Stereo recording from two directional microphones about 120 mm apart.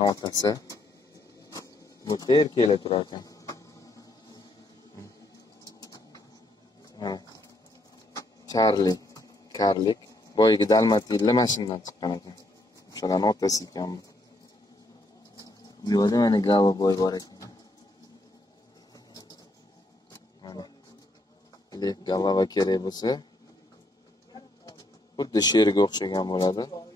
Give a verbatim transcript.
otasi bu yerda erkaklar turar ekan. Mana Charlie, Karlik, boyagi Dalmatinlar mashinadan chiqqan ekan. O'shalarning otasi ekan bu. Bu yerda mana Galoboy bor ekan. Mana Lev Galova kerak bo'lsa, xuddi sherga o'xshagan bo'ladi.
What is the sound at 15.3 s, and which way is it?
Speech, 35° left (ahead or behind).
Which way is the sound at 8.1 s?
30° left (ahead or behind).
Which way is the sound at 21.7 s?
35° left (ahead or behind).